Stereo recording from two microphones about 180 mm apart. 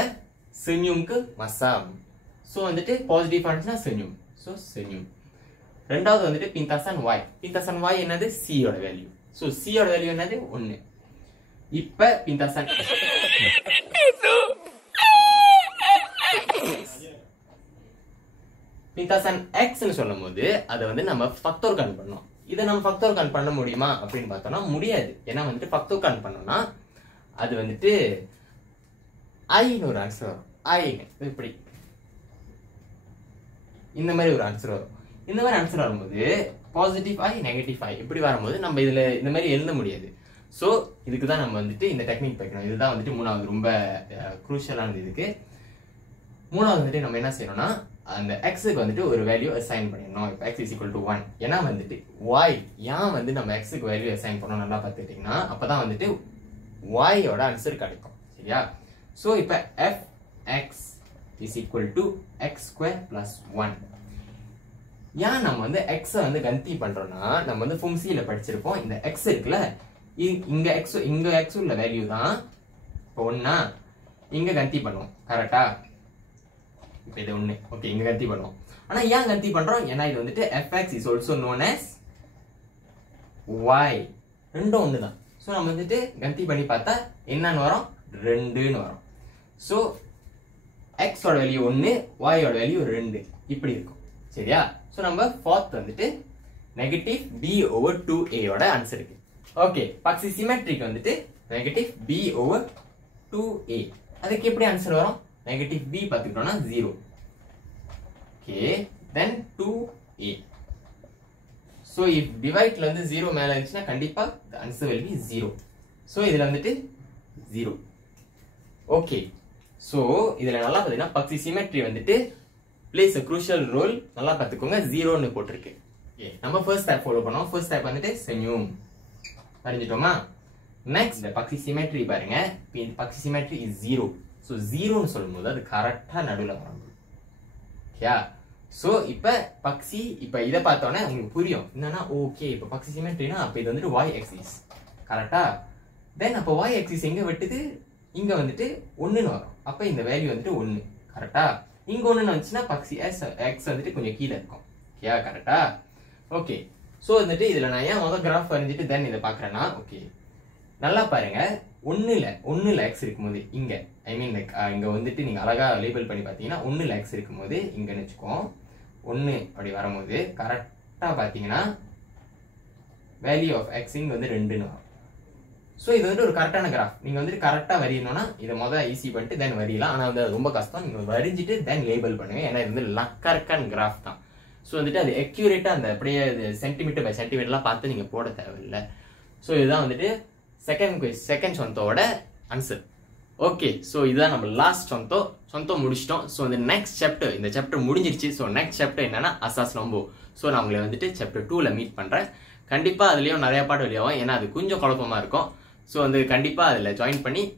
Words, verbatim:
senyum ke masam. So வந்துட்டு positive form senyum. So senyum. ரெண்டாவது வந்துட்டு pintasan y. Pintasan y என்னது c ஓட வேல்யூ. So c ஓட வேல்யூ என்னது one. இப்ப pintasan pintasan x னு சொல்லும்போது அத வந்து நம்ம ஃபேக்டர் கவுண்ட் பண்ணனும். இத நம்ம ஃபேக்டர் கவுண்ட் பண்ண முடியுமா அப்படினு பார்த்தோம்னா முடியாது. ஏன்னா வந்துட்டு ஃபேக்டர் கவுண்ட் பண்ணனும்னா அது வந்துட்டு i னு ஒரு ஆன்சர் வரும். i இப்படி இந்த மாதிரி ஒரு ஆன்சர் வரும். இந்த மாதிரி ஆன்சர் வரும்போது பாசிட்டிவ் i நெகட்டிவ் i இப்படி வரும்போது நம்ம இதுல இந்த மாதிரி எழுத முடியாது. சோ இதுக்கு தான் நம்ம வந்துட்டு இந்த டெக்னிக் படிக்கணும். இதுதான் வந்துட்டு மூணாவது ரொம்ப க்ரூஷியலானது. இதுக்கு மூணாவது வந்துட்டு நம்ம என்ன செய்யணும்னா அந்த x க்கு வந்துட்டு ஒரு வேல்யூ அசைன் பண்ணிடணும். இப்போ x is equal to one. ஏன்னா வந்துட்டு y ஏன் வந்து நம்ம x க்கு வேல்யூ அசைன் பண்ணோம் நல்லா பார்த்துக்கிட்டீங்கன்னா அப்பதான் வந்துட்டு y ஓட ஆன்சர் கிடைக்கும். சரியா? சோ இப்போ fx is equal to x square plus one. ஏன் நம்ம வந்து x வந்து கந்தி பண்றோம்னா நம்ம வந்து ஃபங்க்ஷன்ல படிச்சிருப்போம். இந்த x இருக்குல இங்க x இங்க x உள்ள வேல்யூ தான் இப்போ ஒண்ணா இங்க கந்தி பண்ணுவோம். கரெக்ட்டா? இப்போ இது ஒண்ணு. ஓகே இங்க கந்தி பண்ணுவோம். ஆனா ஏன் கந்தி பண்றோம்? ஏன்னா இது வந்துட்டு fx is also known as y. ரெண்டும் ஒண்ணு தான். சோ நம்ம வந்துட்டு கந்தி பண்ணி பார்த்தா என்னன்னு வரும்? two ன்னு வரும். சோ x ஓட வேல்யூ one, y ஓட வேல்யூ two இப்படி இருக்கும். சரியா? சோ நம்ம fourth வந்துட்டு negative b over two a ஓட ஆன்சர் இருக்கு. ஓகே பக்சி சிமெட்ரிக் வந்துட்டு negative b over two a. அதுக்கு எப்படி ஆன்சர் வரும்? Negative b பாத்துக்கிட்டோம்னா zero. Okay then two a. So if டிவைட்ல வந்து zero மேல இருந்துச்சுனா கண்டிப்பா the answer will be zero. So இதுல வந்துட்டு zero. ஓகே சோ இதுல நல்லா பாத்தீங்கன்னா பக்சி சிமெட்ரி வந்துட்டு plays a crucial role. நல்லா பாத்துக்கோங்க zero ன்னு போட்டுருக்கு. ஓகே நம்ம ஃபர்ஸ்ட் ஸ்டெப் ஃபாலோ பண்ணோம். ஃபர்ஸ்ட் ஸ்டெப் வந்துட்டு senyum வரைஞ்சிட்டோமா? நெக்ஸ்ட் பக்சி சிமெட்ரி பாருங்க. Bagchi symmetry is zero. So zero ன்னு சொல்லும்போது அது கரெக்ட்டா நடுவுல வரணும். ஓகே சோ இப்போ பக்சி இப்போ இத பார்த்தோனே உங்களுக்கு புரியும். என்னன்னா ஓகே இப்போ பக்சி சிமெட்ரினா அப்ப இது வந்துட்டு y axis. கரெக்ட்டா? தென் அப்ப y axis எங்க வெட்டுது? இங்க வந்துட்டு one ன்னு வரும். அப்ப இந்த வேல்யூ வந்துட்டு one. கரெக்ட்டா? இங்க ஒன்னு வந்துச்சுனா பக்சி x வந்துட்டு கொஞ்சம் கீழ இருக்கும். ஓகே கரெக்ட்டா? ஓகே சோ வந்துட்டு இதுல நான் ஏன் மொத கிராஃப் வரைஞ்சிட்டு தென் இத பார்க்கறேனா ஓகே நல்லா பாருங்க one ல one ல x இருக்கும்போது இங்க ஐ மீன் லைக் இங்க வந்துட்டு நீங்க அழகா லேபிள் பண்ணி பாத்தீங்கன்னா one ல x இருக்கும்போது இங்க நிச்சுக்கோ one அப்படி வரும்போது கரெக்ட்டா பாத்தீங்கன்னா வேல்யூ ஆஃப் x இங்க வந்து two ன்னு வரும். சோ இது வந்து ஒரு கரெக்ட்டான கிராஃப். நீங்க வந்து கரெக்ட்டா வரையணும்னா இத மொத ஈஸி பண்ணிட்டு தென் வரையலாம். ஆனா அது ரொம்ப கஷ்டம். நீங்க வரைஞ்சிட்டு தென் லேபிள் பண்ணுங்க. ஏன்னா இது வந்து லக்கர்கன் கிராஃப் தான். சோ வந்துட்டு அது அக்யூரேட்டா அந்த அப்படியே சென்டிமீட்டர் பை சென்டிமீட்டர்லாம் பார்த்து நீங்க போட தேவையில்ல. சோ இதுதான் வந்துட்டு second quiz second சொந்தோட answer. Okay so இதுதான் நம்ம லாஸ்ட் சொந்தோ சொந்தோ முடிச்சிட்டோம். சோ இந்த நெக்ஸ்ட் சாப்டர் இந்த சாப்டர் முடிஞ்சிருச்சு. சோ நெக்ஸ்ட் சாப்டர் என்னன்னா அசாஸ் லம்போ. சோ நான் உங்களை வந்துட்டு சாப்டர் two ல மீட் பண்றேன். கண்டிப்பா அதுலயும் நிறைய பாட்டு வெளியாகும். ஏன்னா அது கொஞ்சம் குழப்பமா இருக்கும். சோ வந்து கண்டிப்பா அதுல ஜாயின் பண்ணி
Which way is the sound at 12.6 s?
Centre (ahead or behind).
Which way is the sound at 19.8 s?
5° left (ahead or behind).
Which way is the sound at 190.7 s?
10° left (ahead or behind).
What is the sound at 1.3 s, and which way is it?
A woman's voice, 15° left (ahead or behind).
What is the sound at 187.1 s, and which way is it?
Speech, 10° left (ahead or behind).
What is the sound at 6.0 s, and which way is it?
Speech, centre (ahead or behind).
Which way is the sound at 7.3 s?
10° left (ahead or behind).